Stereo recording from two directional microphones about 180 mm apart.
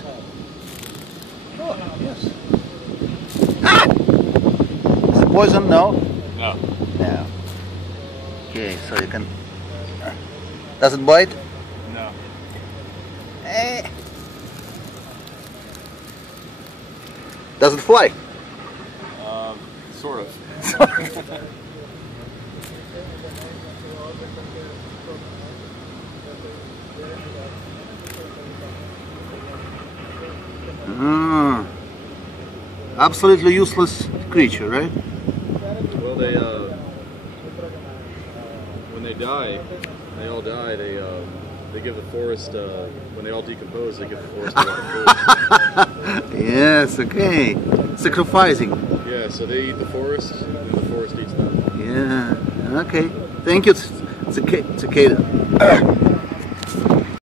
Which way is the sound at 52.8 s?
5° left (ahead or behind).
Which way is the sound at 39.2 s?
20° right (ahead or behind).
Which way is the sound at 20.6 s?
10° left (ahead or behind).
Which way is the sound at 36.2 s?
20° right (ahead or behind).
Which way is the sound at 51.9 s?
5° left (ahead or behind).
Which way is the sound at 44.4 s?
5° left (ahead or behind).